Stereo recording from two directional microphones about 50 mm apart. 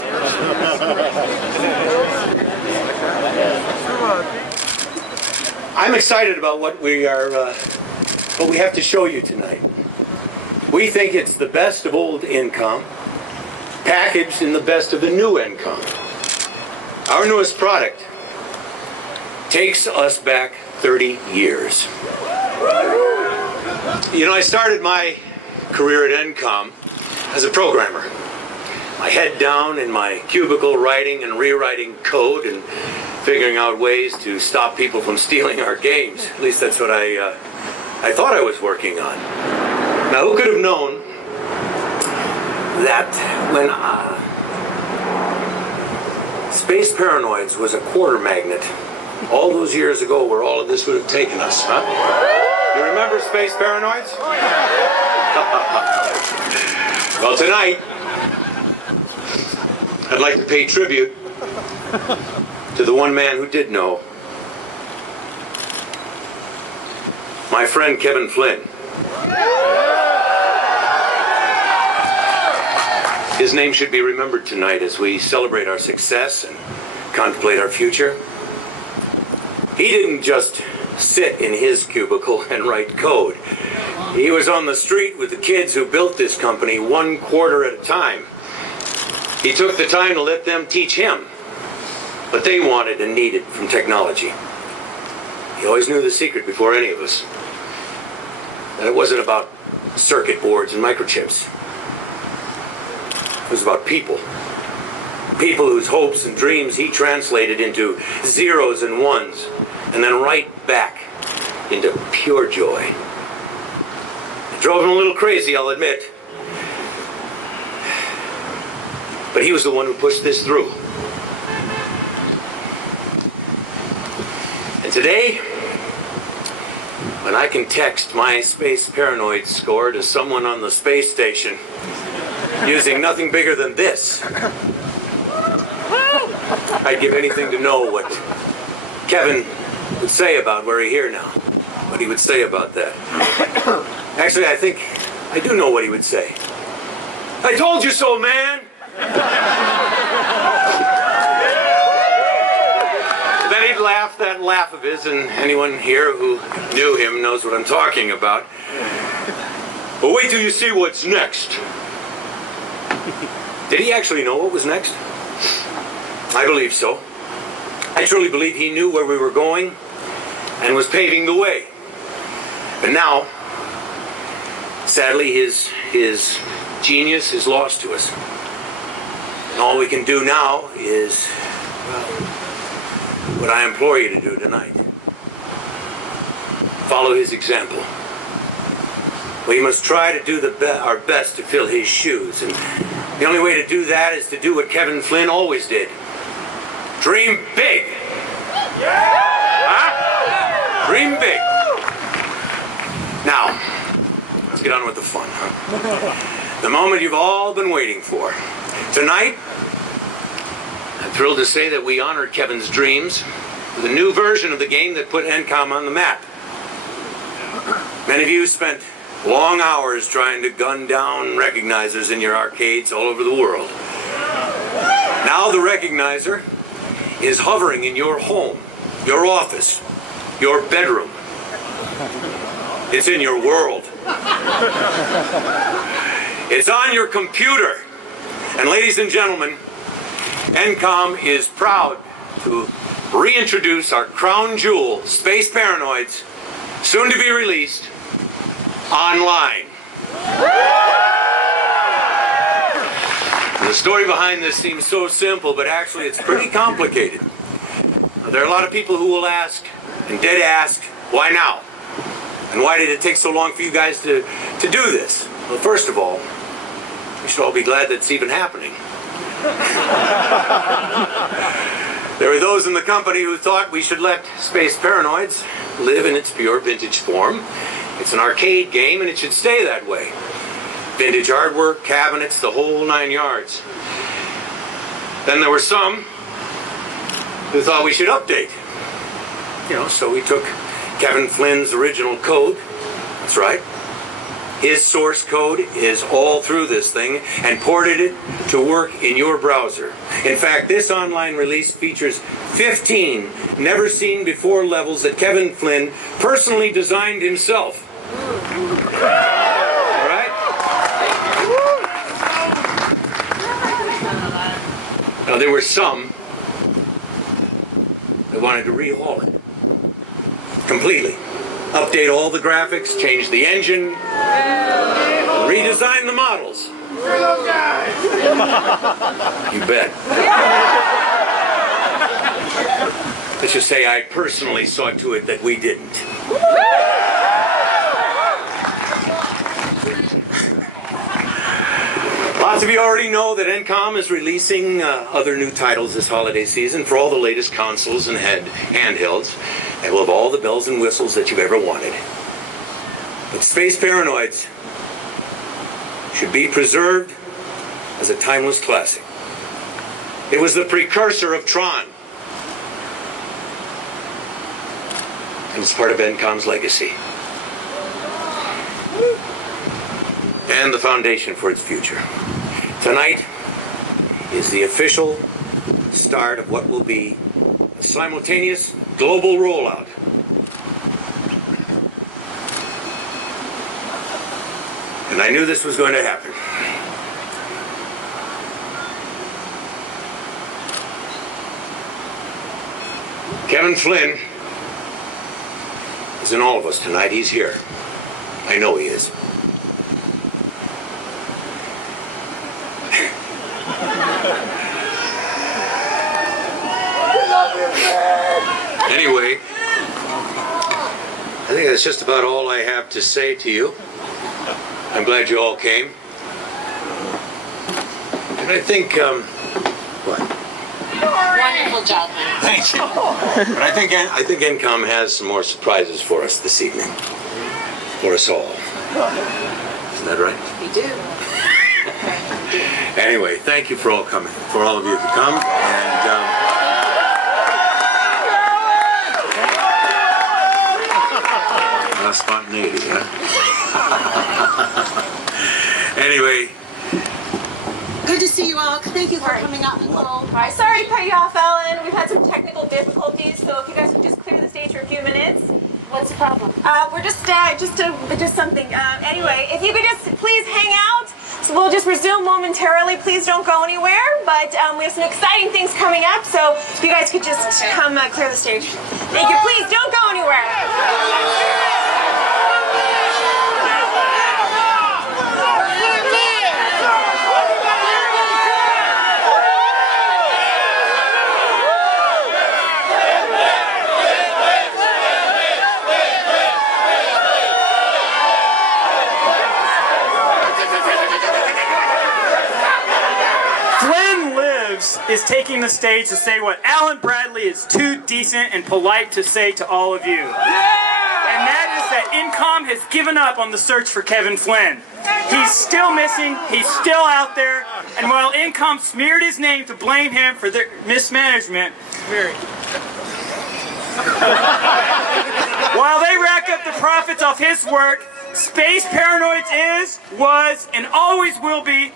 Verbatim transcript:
I'm excited about what we are, uh, what we have to show you tonight. We think it's the best of old income, packaged in the best of the new income. Our newest product takes us back thirty years. You know, I started my career at Encom as a programmer. My head down in my cubicle, writing and rewriting code and figuring out ways to stop people from stealing our games. At least that's what I, uh, I thought I was working on. Now, who could have known that when uh, Space Paranoids was a quarter magnet all those years ago, where all of this would have taken us, huh? You remember Space Paranoids? Well, tonight, I'd like to pay tribute to the one man who did know. My friend Kevin Flynn. His name should be remembered tonight as we celebrate our success and contemplate our future. He didn't just sit in his cubicle and write code. He was on the street with the kids who built this company one quarter at a time. He took the time to let them teach him what they wanted and needed from technology. He always knew the secret before any of us, that it wasn't about circuit boards and microchips. It was about people. People whose hopes and dreams he translated into zeros and ones, and then right back into pure joy. It drove him a little crazy, I'll admit. But he was the one who pushed this through. And today, when I can text my Space Paranoid score to someone on the space station using nothing bigger than this, I'd give anything to know what Kevin would say about where he's here now. What he would say about that. Actually, I think I do know what he would say. I told you so, man! Then he'd laugh that laugh of his, and anyone here who knew him knows what I'm talking about. But wait till you see what's next. Did he actually know what was next? I believe so. I truly believe he knew where we were going and was paving the way. But now, sadly, his, his genius is lost to us. And all we can do now is, well, what I implore you to do tonight. Follow his example. We must try to do the be- our best to fill his shoes. And the only way to do that is to do what Kevin Flynn always did. Dream big. Huh? Dream big. Now, let's get on with the fun, huh? The moment you've all been waiting for. Tonight, I'm thrilled to say that we honored Kevin's dreams with a new version of the game that put Encom on the map. Many of you spent long hours trying to gun down recognizers in your arcades all over the world. Now the recognizer is hovering in your home, your office, your bedroom. It's in your world. It's on your computer. And ladies and gentlemen, Encom is proud to reintroduce our crown jewel, Space Paranoids, soon to be released online. The story behind this seems so simple, but actually it's pretty complicated. There are a lot of people who will ask, and did ask, why now? And why did it take so long for you guys to, to do this? Well, first of all, we should all be glad that it's even happening. There were those in the company who thought we should let Space Paranoids live in its pure vintage form. It's an arcade game and it should stay that way. Vintage artwork, cabinets, the whole nine yards. Then there were some who thought we should update. You know, so we took Kevin Flynn's original code. That's right. His source code is all through this thing and ported it to work in your browser. In fact, this online release features fifteen never-seen-before levels that Kevin Flynn personally designed himself. All right? Now, there were some that wanted to rehaul it completely. Update all the graphics, change the engine, redesign the models. You bet. Let's just say I personally saw to it that we didn't. Lots of you already know that N COM is releasing uh, other new titles this holiday season for all the latest consoles and head handhelds. They will have all the bells and whistles that you've ever wanted. But Space Paranoids should be preserved as a timeless classic. It was the precursor of Tron. And it's part of N COM's legacy. And the foundation for its future. Tonight is the official start of what will be a simultaneous global rollout. And I knew this was going to happen. Kevin Flynn is in all of us tonight. He's here. I know he is. Anyway, I think that's just about all I have to say to you. I'm glad you all came. And I think, um, what? Wonderful job. Thank you. But I think, I think N COM has some more surprises for us this evening. For us all. Isn't that right? We do. Anyway, thank you for all coming, for all of you to come. And, um, spontaneity, huh? Anyway. Good to see you all. Thank you for coming out. All right, sorry to cut you off, Ellen. We've had some technical difficulties, so if you guys would just clear the stage for a few minutes. What's the problem? Uh, we're just, uh, just, uh, just something. Um, anyway, if you could just please hang out. So we'll just resume momentarily. Please don't go anywhere. But um, we have some exciting things coming up, so if you guys could just okay. come uh, clear the stage. Thank you. Please don't go anywhere. Is taking the stage to say what Alan Bradley is too decent and polite to say to all of you. Yeah! And that is that N COM has given up on the search for Kevin Flynn. He's still missing, he's still out there, and while N COM smeared his name to blame him for their mismanagement, while they rack up the profits off his work, Space Paranoids is, was, and always will be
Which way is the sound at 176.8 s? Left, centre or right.
Right.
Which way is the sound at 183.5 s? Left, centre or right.
Right.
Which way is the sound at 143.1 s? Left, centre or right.
Left.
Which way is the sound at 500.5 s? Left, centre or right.
Left.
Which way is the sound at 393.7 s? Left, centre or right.
Right.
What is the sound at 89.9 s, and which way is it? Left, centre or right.
Speech, right.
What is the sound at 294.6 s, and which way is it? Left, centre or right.
Speech, right.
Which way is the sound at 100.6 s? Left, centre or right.
Right.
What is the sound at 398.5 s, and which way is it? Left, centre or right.
Speech, right.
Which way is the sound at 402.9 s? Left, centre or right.
Right.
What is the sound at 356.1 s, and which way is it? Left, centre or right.
Speech, right.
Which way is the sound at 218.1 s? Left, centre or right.
Right.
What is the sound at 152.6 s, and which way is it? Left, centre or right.
Run, left.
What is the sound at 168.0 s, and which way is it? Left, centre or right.
Speech, right.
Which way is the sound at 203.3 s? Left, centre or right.
Right.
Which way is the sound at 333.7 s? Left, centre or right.
Right.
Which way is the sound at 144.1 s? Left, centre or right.
Right.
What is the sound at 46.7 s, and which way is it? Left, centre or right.
Speech, right.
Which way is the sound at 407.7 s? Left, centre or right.
Right.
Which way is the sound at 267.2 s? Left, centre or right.
Right.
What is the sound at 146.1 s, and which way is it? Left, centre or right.
Speech, right.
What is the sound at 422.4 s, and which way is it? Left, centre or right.
Speech, right.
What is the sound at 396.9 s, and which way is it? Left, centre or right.
Speech, right.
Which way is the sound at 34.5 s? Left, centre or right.
Right.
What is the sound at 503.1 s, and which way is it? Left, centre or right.
A man's voice, right.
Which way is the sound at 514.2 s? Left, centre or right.
Left.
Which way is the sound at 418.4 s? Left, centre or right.
Right.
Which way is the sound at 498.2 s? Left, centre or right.
Right.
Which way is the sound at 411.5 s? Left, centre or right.
Right.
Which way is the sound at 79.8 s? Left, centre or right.
Right.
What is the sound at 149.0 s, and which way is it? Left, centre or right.
Chatter, left.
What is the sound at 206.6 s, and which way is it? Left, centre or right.
Speech, right.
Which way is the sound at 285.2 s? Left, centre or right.
Right.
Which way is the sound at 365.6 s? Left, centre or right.
Right.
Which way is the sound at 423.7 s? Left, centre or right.
Right.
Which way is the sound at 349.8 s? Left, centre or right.
Right.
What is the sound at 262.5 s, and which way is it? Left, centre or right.
Speech, right.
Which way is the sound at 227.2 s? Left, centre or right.
Right.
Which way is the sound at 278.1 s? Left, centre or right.
Right.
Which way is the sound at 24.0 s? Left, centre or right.
Right.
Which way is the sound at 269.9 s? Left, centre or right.
Left.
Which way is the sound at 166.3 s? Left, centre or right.
Right.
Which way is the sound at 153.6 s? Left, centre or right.
Right.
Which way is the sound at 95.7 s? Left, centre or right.
Right.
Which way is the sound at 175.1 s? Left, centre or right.
Right.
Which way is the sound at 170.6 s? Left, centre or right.
Right.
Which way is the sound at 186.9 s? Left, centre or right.
Right.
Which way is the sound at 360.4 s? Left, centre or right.
Right.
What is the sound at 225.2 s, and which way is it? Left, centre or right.
Speech, right.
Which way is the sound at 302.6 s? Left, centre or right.
Right.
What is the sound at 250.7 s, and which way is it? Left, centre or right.
Music, left.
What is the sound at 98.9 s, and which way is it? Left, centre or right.
Speech, right.